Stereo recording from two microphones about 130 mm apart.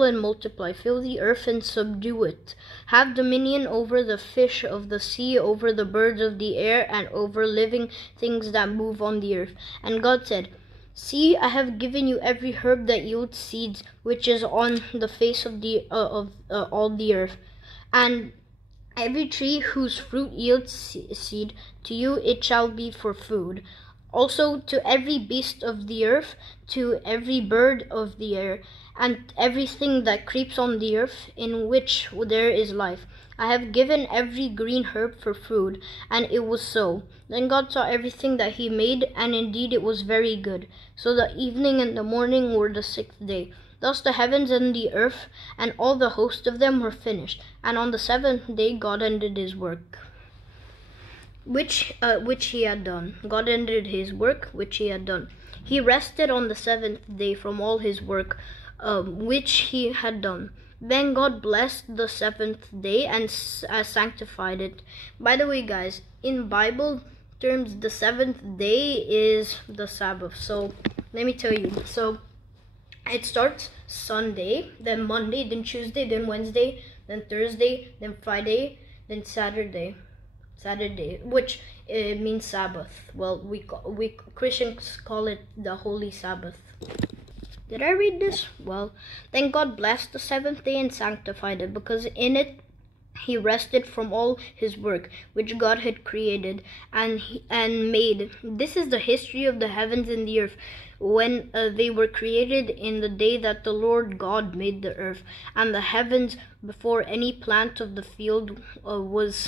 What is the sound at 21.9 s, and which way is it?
Speech, centre (ahead or behind).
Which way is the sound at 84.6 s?
20° left (ahead or behind).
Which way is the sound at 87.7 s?
15° left (ahead or behind).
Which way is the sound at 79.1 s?
70° left (ahead or behind).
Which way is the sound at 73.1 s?
15° left (ahead or behind).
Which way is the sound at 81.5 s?
20° left (ahead or behind).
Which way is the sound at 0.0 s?
5° left (ahead or behind).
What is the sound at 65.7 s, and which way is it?
A woman's voice, 25° left (ahead or behind).